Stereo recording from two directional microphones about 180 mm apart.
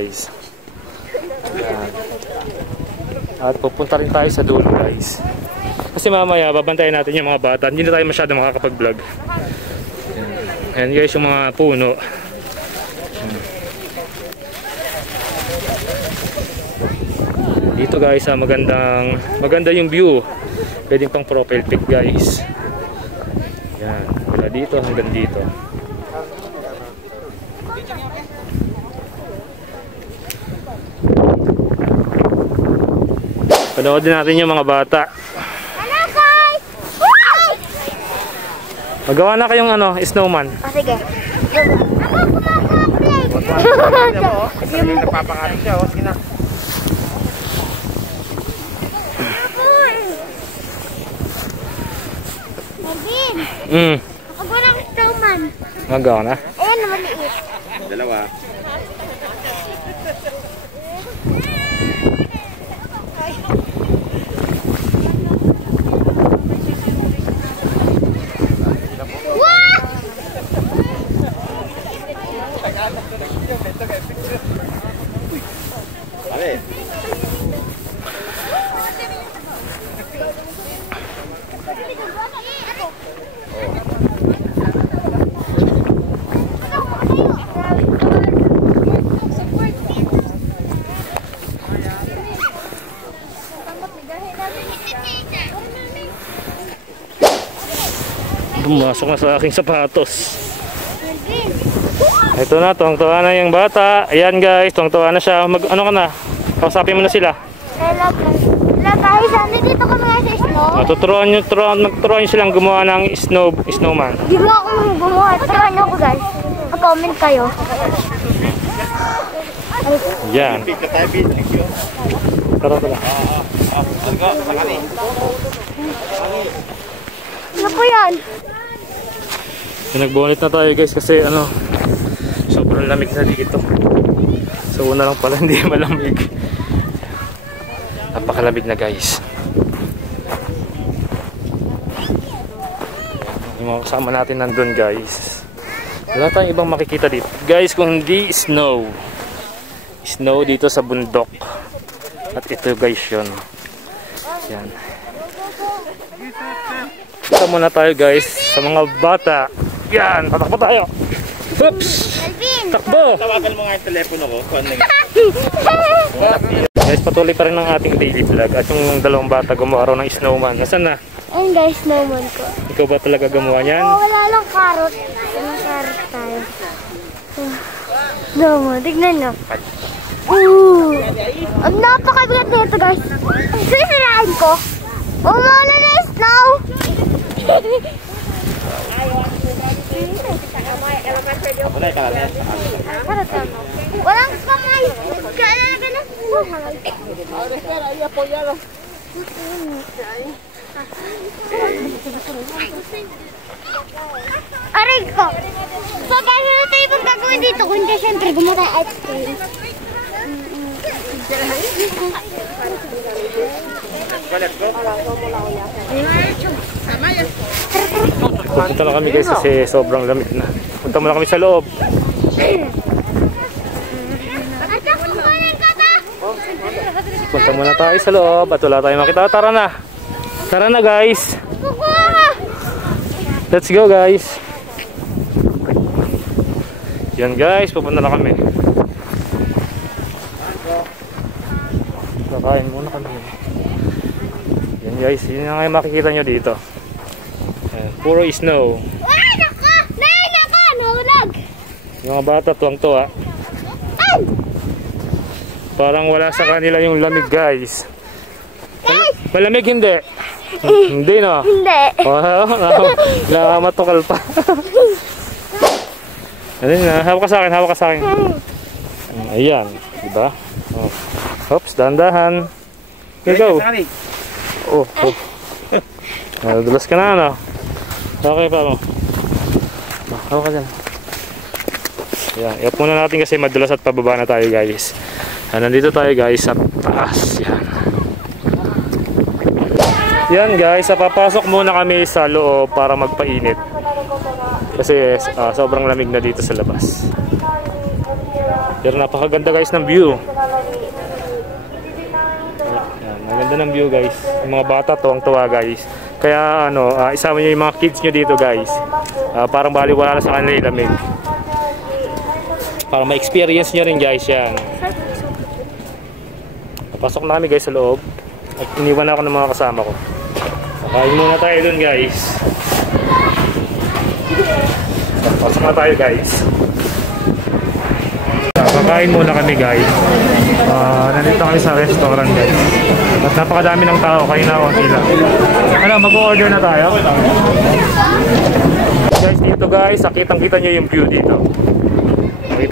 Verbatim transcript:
guys. Yan. At pupunta rin tayo sa dulo guys. Kasi mamaya babantayan natin yung mga bata. Hindi na tayo masyado makakapag-vlog. Ayan guys yung mga puno. Dito guys ah, magandang maganda yung view. Pwedeng pang profile pic guys. Yan. Mula dito hanggang dito. Panoodin natin yung mga bata. Hello guys! Magawa na kayong ano, snowman. Oh, sige. Ako kumakain. Kasi nagpapakain siya. O, sige na. Marvin! Mm. Ako ko ng snowman. Magawa na? Ayan na maliit. Dalawa. Pumasok na sa aking sapatos. Ito na, tuwang-tuwa na yung bata. Ayan guys, tuwang-tuwa na siya. Mag, ano ka na? Kausapin mo na sila. Hello guys, nandito kami sa snow. Tuturuan nyo, turuan nyo silang gumawa ng snow, snowman. Di ba ako gumawa? Turuan nyo ako guys. Mag-comment kayo. Yan. Tara, tara. Ano po yan? Nag-bonnet na tayo guys kasi ano, sobrang lamig na dito. So una lang pala hindi malamig. Napakalamig na guys. Yung mga kasama natin nandun guys. Wala tayong ibang makikita dito guys kung hindi snow. Snow dito sa bundok. At ito guys yun. Yan. Punta muna tayo guys sa mga bata. Yan, patakbo tayo. Oops! Takbo! Tawagan mo nga yung telepono ko. Guys, patuloy pa rin ang ating daily vlog. At yung dalawang bata gumawa ng snowman. Nasaan na? Ayun guys, snowman ko. Ikaw ba talaga gumawa niyan? Oo, wala lang karot. Walang karot tayo. No, tignan nyo. Ooh! Ang napakabigat nito, guys. Sisirahin ko. Oh, no, no, no, now! Walang kamay! Kaya na ganun. Ahora espera, ahí apoyado. Aray ko! So guys, ano tayo pang gagawin dito? Kundi syempre gumawa tayo ice cream. Punta lang kami guys kasi sobrang lamig na. Punta muna kami sa loob. Punta muna tayo sa loob at wala tayong makita. Tara na! Tara na guys! Let's go guys! Yan guys, pupunta na kami. Kakain muna kami. Yan guys, yun nga yung makikita nyo dito. Yan, puro snow. Ay, naka! Nay, naka! Naulag! Yung mga bata tuwang tuwa. Parang wala sa kanila yung lamig guys. Guys! Malamig hindi? Hindi no? Hindi. Wow, nakamatukal pa. Ayun na, hawak ka sa akin, hawak ka sa akin. Ayan, diba? Oh. Oops, dahan-dahan. Here go. Oh, oh. Nadulas ka na, ano? Okay pa mo. Hawak ka dyan. Ayan, iap muna natin kasi madulas at pababa na tayo guys. Ayan, nandito tayo guys sa taas. Yan. Yan guys, papasok muna kami sa loob para magpainit. Kasi uh, sobrang lamig na dito sa labas. Pero napakaganda guys ng view. Yan, maganda ng view guys. Yung mga bata tuwang-tuwa guys. Kaya ano, uh, isama nyo yung mga kids nyo dito guys. Uh, parang baliwala na sa kanila yung lamig. Para ma-experience nyo rin guys yan. Pasok na kami guys sa loob. At iniwan ako ng mga kasama ko. Kain muna tayo dun guys. Pasok na tayo guys. Kakain muna kami guys. uh, Nandito kami sa restaurant guys. At napakadami ng tao. Kain na konti lang. Ano, mag-order na tayo guys. Dito guys, kitang kita nyo yung view dito.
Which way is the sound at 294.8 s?
20° right (ahead or behind).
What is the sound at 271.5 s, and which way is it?
Speech, 15° right (ahead or behind).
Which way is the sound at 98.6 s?
50° right (ahead or behind).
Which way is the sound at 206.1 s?
30° right (ahead or behind).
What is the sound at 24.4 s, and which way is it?
Speech, 65° right (ahead or behind).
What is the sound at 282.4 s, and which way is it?
Speech, 10° right (ahead or behind).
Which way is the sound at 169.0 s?
5° right (ahead or behind).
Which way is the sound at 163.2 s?
35° left (ahead or behind).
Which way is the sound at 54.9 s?
55° left (ahead or behind).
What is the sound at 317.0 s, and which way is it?
Speech, 35° right (ahead or behind).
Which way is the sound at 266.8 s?
5° right (ahead or behind).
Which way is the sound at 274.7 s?
30° right (ahead or behind).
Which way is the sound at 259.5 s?
30° right (ahead or behind).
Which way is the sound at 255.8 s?
50° right (ahead or behind).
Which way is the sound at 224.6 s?
60° right (ahead or behind).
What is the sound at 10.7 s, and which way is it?
Speech, 70° right (ahead or behind).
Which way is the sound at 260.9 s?
25° right (ahead or behind).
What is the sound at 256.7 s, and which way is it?
Speech, 35° right (ahead or behind).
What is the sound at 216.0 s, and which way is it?
Speech, 65° left (ahead or behind).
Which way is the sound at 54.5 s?
35° left (ahead or behind).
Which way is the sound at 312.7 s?
35° right (ahead or behind).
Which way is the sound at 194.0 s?
15° right (ahead or behind).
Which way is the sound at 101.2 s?
40° right (ahead or behind).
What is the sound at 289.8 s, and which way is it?
Whip, centre (ahead or behind).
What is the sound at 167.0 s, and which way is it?
Speech, 20° right (ahead or behind).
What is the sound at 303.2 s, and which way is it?
Speech, 45° right (ahead or behind).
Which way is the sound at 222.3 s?
50° right (ahead or behind).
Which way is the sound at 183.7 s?
10° left (ahead or behind).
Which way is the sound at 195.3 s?
65° right (ahead or behind).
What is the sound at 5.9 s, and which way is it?
Speech, 30° right (ahead or behind).